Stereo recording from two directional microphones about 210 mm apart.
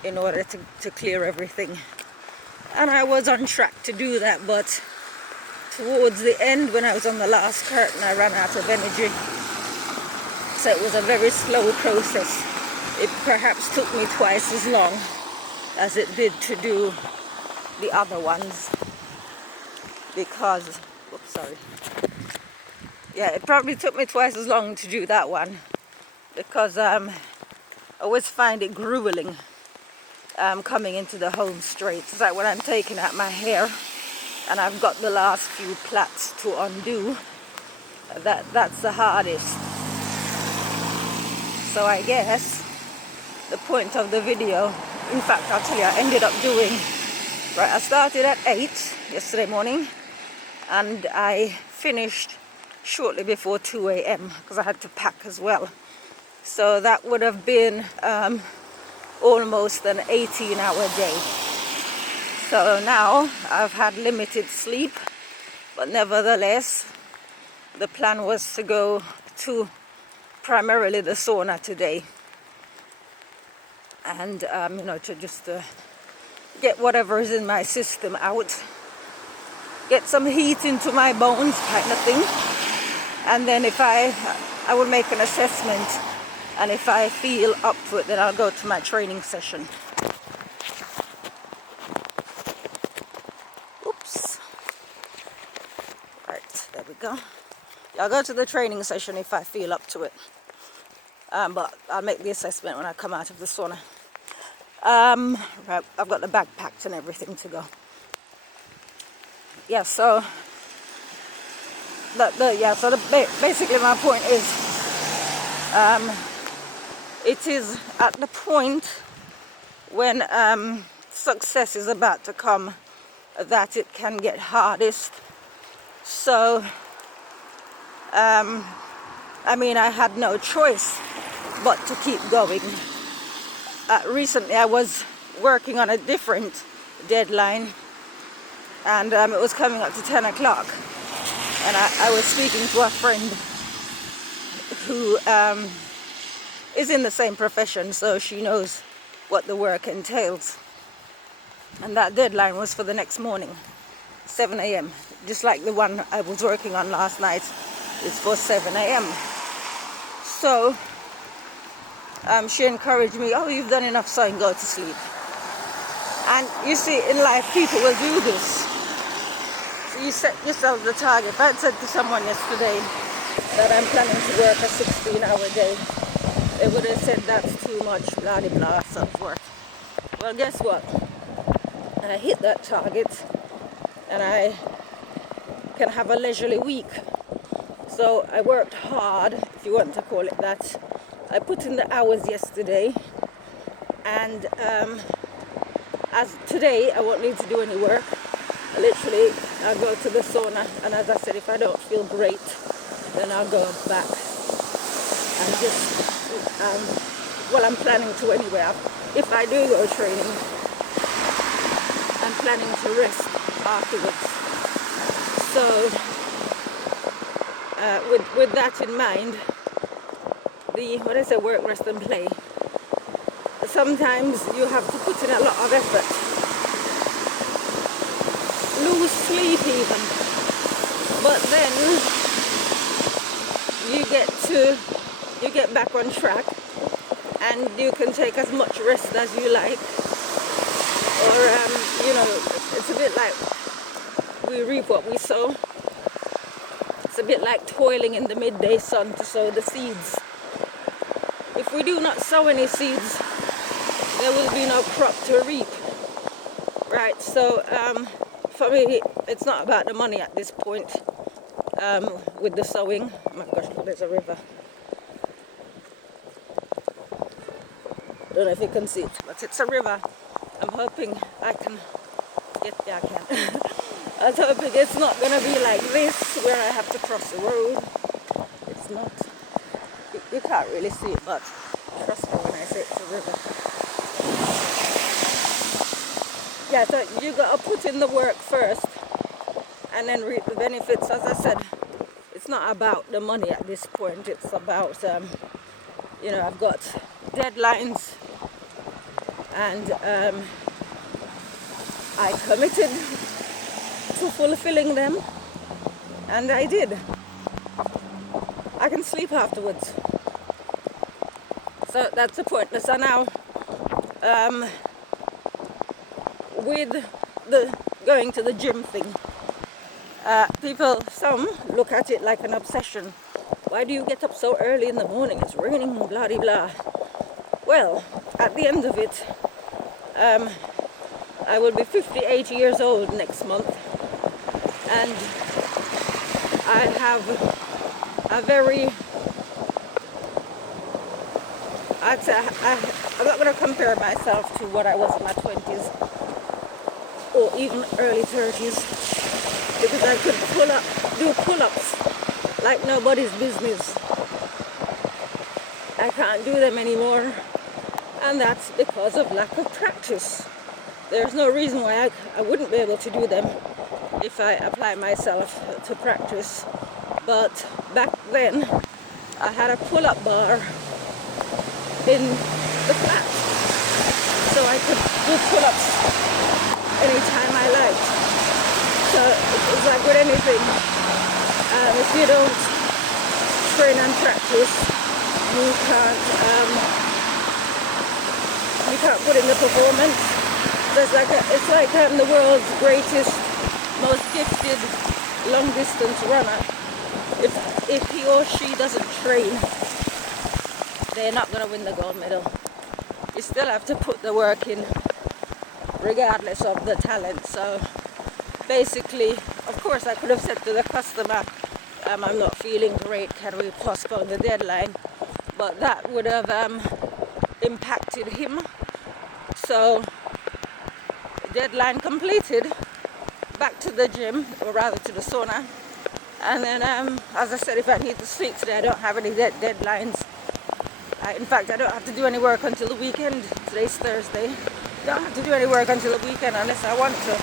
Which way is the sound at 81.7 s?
10° right (ahead or behind).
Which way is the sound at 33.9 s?
40° right (ahead or behind).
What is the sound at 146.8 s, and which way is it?
Speech, 40° right (ahead or behind).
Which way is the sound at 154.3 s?
40° right (ahead or behind).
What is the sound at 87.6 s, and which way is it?
Speech, 5° right (ahead or behind).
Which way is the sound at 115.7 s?
10° right (ahead or behind).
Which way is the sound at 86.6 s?
35° right (ahead or behind).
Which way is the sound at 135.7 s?
30° right (ahead or behind).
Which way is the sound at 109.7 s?
10° right (ahead or behind).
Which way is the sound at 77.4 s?
10° right (ahead or behind).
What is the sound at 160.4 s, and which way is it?
Speech, 15° right (ahead or behind).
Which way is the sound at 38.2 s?
10° right (ahead or behind).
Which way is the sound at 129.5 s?
5° right (ahead or behind).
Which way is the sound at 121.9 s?
10° right (ahead or behind).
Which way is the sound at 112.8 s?
10° right (ahead or behind).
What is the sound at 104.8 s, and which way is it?
Speech, 10° right (ahead or behind).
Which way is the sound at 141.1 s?
10° left (ahead or behind).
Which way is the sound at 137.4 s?
35° right (ahead or behind).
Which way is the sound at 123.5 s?
40° right (ahead or behind).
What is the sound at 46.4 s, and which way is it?
Speech, 35° right (ahead or behind).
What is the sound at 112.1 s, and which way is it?
Speech, 10° right (ahead or behind).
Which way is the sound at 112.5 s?
30° right (ahead or behind).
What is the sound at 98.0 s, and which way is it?
Speech, centre (ahead or behind).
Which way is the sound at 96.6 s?
5° left (ahead or behind).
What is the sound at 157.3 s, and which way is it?
Speech, 30° right (ahead or behind).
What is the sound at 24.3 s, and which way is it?
Speech, 20° right (ahead or behind).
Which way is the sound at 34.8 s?
10° right (ahead or behind).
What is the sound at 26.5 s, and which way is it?
Speech, 10° right (ahead or behind).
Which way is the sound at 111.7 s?
30° right (ahead or behind).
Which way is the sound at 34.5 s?
25° right (ahead or behind).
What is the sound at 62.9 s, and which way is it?
Speech, 5° right (ahead or behind).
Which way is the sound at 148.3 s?
10° right (ahead or behind).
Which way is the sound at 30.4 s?
5° right (ahead or behind).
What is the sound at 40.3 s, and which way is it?
Vehicle, 20° right (ahead or behind).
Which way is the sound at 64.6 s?
5° right (ahead or behind).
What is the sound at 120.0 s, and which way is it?
Speech, 10° right (ahead or behind).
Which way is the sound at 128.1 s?
35° right (ahead or behind).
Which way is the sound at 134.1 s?
35° right (ahead or behind).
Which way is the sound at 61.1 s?
20° right (ahead or behind).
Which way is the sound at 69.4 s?
10° right (ahead or behind).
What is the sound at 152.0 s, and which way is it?
Speech, 10° right (ahead or behind).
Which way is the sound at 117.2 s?
Centre (ahead or behind).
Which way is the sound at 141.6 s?
10° right (ahead or behind).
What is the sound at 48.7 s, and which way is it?
Speech, 35° right (ahead or behind).